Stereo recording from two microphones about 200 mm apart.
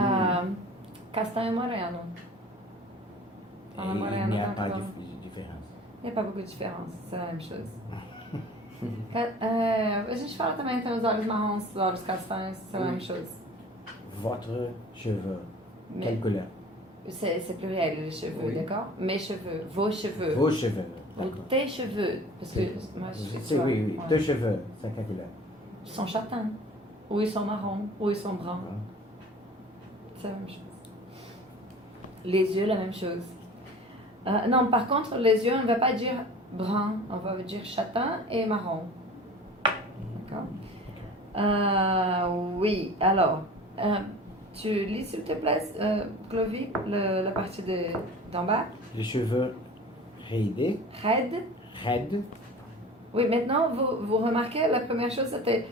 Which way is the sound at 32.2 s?
30° right (ahead or behind).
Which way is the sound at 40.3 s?
30° right (ahead or behind).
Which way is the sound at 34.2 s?
25° right (ahead or behind).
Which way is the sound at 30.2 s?
30° right (ahead or behind).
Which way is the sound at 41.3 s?
30° right (ahead or behind).